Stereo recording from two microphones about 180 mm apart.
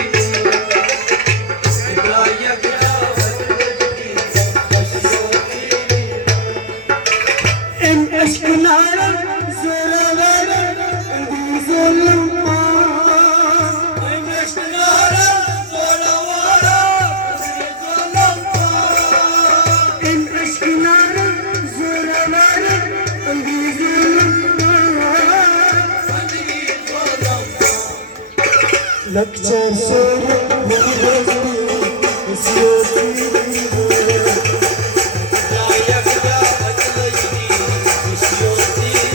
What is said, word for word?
Lakçar sonra mirasni isiyoti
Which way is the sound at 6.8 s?
40° right (ahead or behind).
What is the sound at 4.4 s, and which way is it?
Music, 40° right (ahead or behind).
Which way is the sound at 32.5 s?
40° right (ahead or behind).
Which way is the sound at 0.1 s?
50° right (ahead or behind).